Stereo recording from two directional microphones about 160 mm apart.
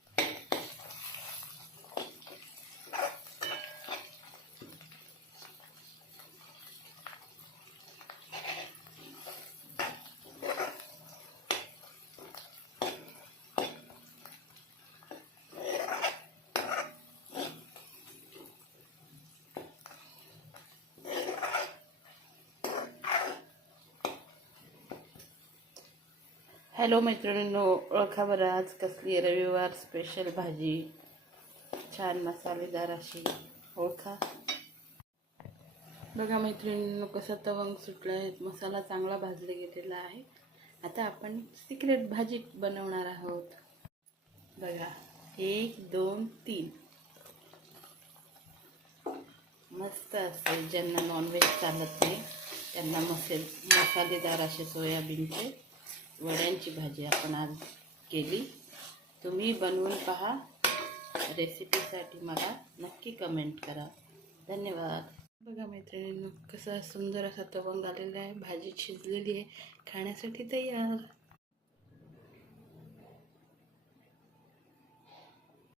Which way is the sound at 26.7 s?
20° right (ahead or behind).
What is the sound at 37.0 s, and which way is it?
Speech, 30° right (ahead or behind).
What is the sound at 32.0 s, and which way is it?
Speech, 20° right (ahead or behind).